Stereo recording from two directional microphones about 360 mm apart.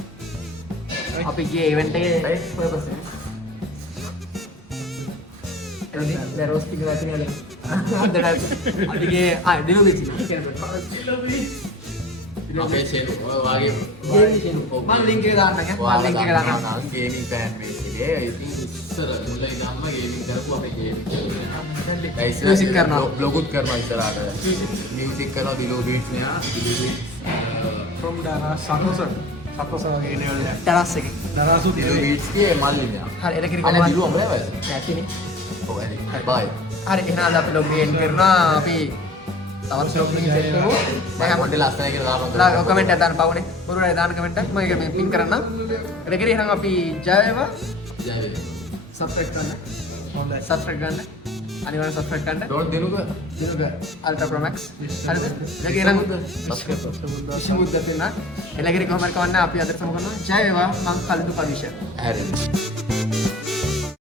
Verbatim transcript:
Abigail vente purposes. Ini the roasting lagi ni ada. Ada lagi. Abigail ah dia lebih sini. Oke sini. Oh lagi. Mana link kita nak ya? Mana link kita nak? Gaming fan base dia itu seru. Mulai nama gaming terus apa gaming. Music करना. Blogut करना इस तरह ada. Music करना below beats nya. From Dara Santosa. Santosa ini ada. Dara segi. Dara su below beats ke malnya. Hari ini kiri kawan. Ada dulu apa ya? Nanti ni. Oh ini. Bye. Hari ini ada below beat karena tapi तवन से opening set करो मैं हम last time के ला comment दान पाउने पुरो दान कमेंट तक मैं मैं पिन करना रेगरी हम अपि जावेवा जावे सब्सक्राइब करना सब्सक्राइब करना अनिवार्य सब्सक्राइब करना डोंट दिनुगा दिनुगा अल्ट्रा प्रो मैक्स हर रेगरी हम सब्सक्राइब विषमुद्द तेना रेगरी को हमारे कवन्ना अपि अदर समकना जावेवा हम कल तो परमिशन हरे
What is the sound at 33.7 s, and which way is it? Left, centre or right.
Speech, centre.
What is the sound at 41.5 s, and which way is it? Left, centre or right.
Speech, centre.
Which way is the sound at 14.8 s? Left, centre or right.
Centre.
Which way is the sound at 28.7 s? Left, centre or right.
Centre.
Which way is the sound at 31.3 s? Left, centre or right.
Right.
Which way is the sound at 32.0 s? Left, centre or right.
Centre.